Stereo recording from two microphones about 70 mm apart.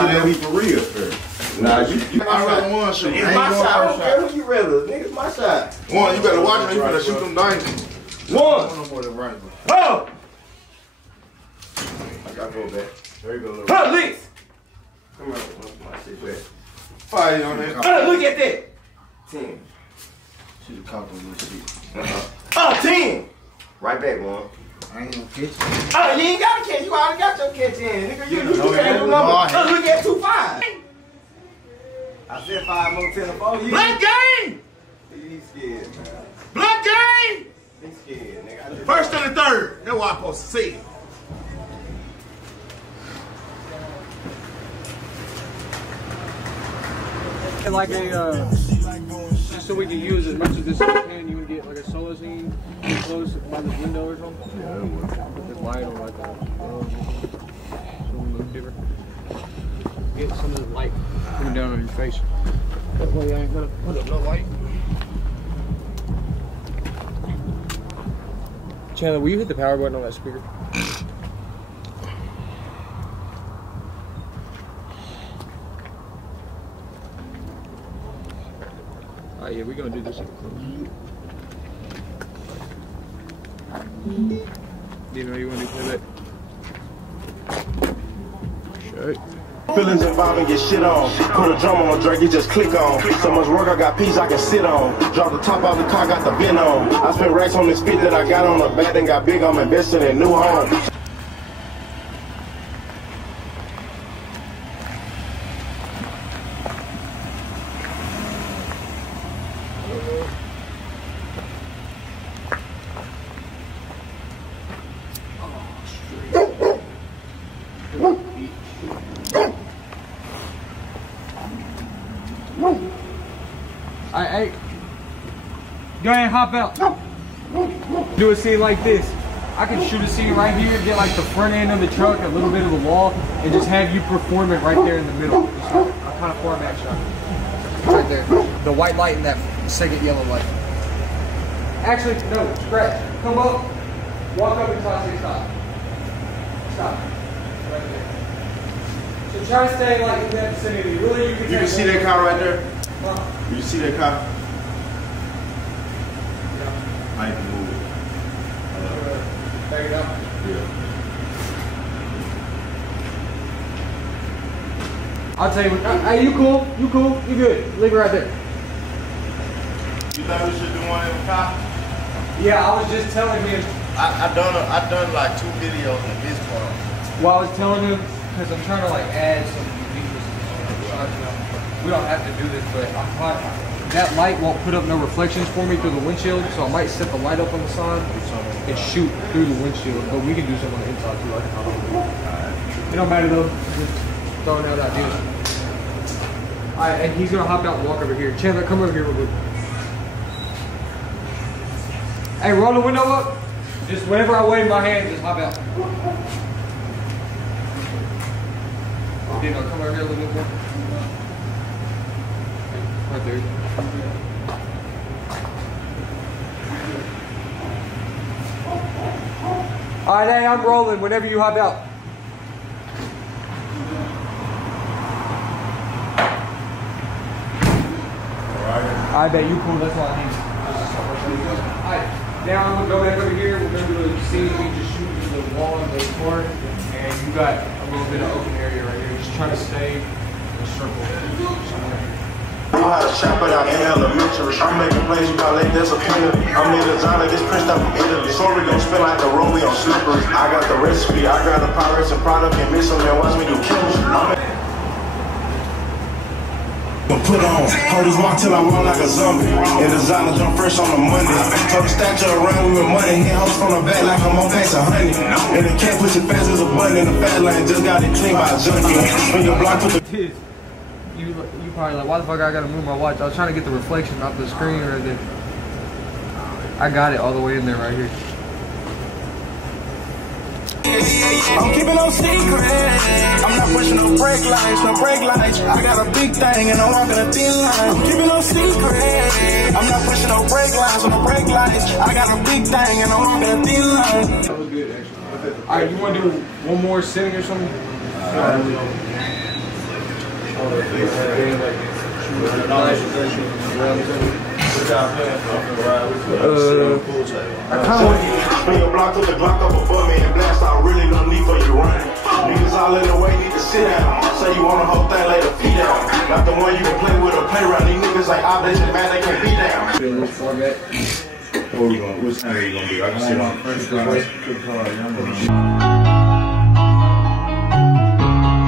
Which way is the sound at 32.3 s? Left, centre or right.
Centre.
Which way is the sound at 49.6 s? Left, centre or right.
Left.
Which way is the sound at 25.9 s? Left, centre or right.
Right.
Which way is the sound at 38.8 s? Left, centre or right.
Centre.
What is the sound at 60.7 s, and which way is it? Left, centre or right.
Speech, centre.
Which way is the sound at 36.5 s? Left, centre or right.
Centre.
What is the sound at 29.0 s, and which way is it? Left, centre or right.
A man's voice, centre.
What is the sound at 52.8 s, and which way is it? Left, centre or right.
Speech, centre.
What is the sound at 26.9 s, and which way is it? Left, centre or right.
A man's voice, centre.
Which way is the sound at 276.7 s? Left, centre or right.
Centre.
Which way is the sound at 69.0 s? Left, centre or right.
Right.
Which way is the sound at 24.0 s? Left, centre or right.
Centre.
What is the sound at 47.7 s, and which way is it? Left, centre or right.
Speech, left.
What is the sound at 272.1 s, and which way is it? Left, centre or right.
A man's voice, centre.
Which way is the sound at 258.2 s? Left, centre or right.
Centre.